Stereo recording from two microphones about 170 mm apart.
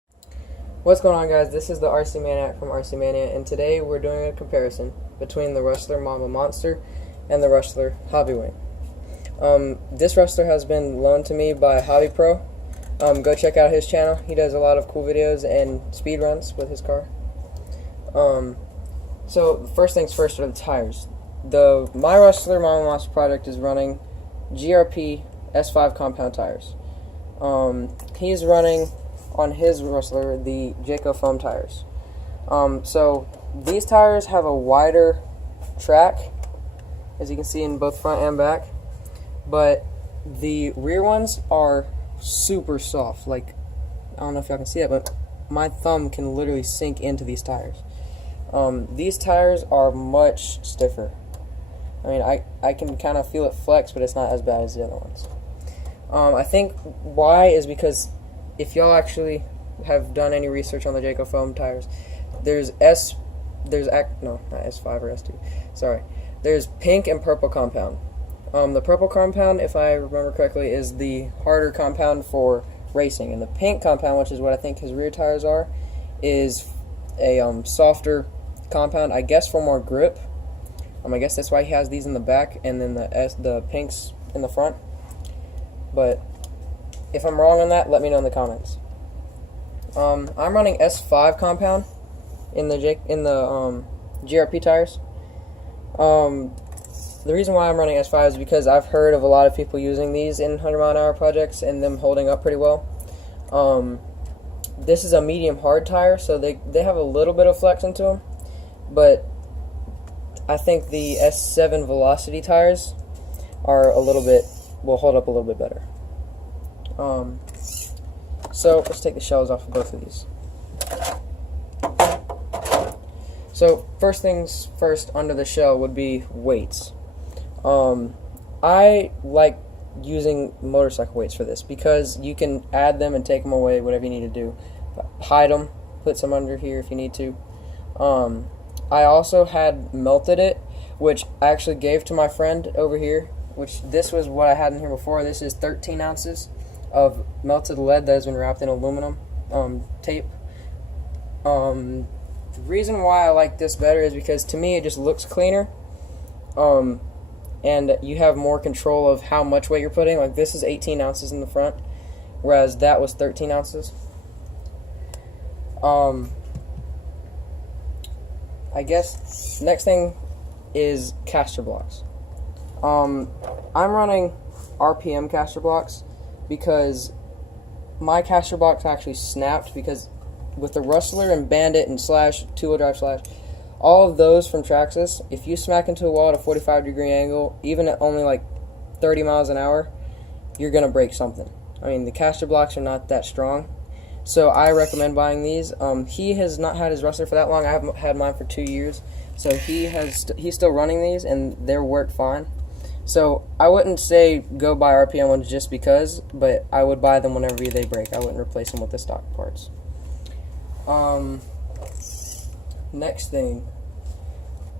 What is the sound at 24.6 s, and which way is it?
Speech, 30° left (ahead or behind).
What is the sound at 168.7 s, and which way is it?
Speech, 45° left (ahead or behind).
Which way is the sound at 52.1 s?
35° left (ahead or behind).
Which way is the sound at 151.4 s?
45° left (ahead or behind).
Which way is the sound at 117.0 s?
35° left (ahead or behind).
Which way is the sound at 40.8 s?
40° left (ahead or behind).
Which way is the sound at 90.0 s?
50° left (ahead or behind).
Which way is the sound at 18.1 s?
50° left (ahead or behind).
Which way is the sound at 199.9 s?
25° left (ahead or behind).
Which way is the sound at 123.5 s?
50° left (ahead or behind).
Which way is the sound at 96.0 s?
30° left (ahead or behind).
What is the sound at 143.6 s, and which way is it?
Speech, 45° left (ahead or behind).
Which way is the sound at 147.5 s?
50° left (ahead or behind).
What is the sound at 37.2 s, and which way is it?
Speech, centre (ahead or behind).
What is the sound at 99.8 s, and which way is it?
Speech, 35° left (ahead or behind).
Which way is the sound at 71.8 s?
45° left (ahead or behind).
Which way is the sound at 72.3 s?
25° left (ahead or behind).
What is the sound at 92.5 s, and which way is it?
Speech, 30° left (ahead or behind).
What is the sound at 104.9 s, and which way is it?
Speech, 40° left (ahead or behind).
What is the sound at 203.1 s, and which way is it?
Speech, 30° left (ahead or behind).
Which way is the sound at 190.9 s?
35° left (ahead or behind).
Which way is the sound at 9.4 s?
50° left (ahead or behind).